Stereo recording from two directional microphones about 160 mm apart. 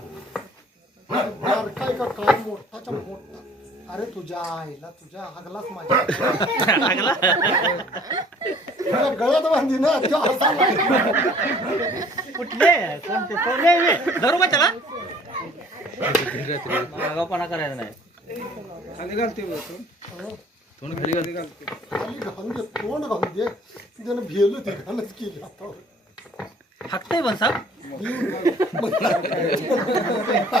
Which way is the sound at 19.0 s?
70° left (ahead or behind).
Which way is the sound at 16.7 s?
10° right (ahead or behind).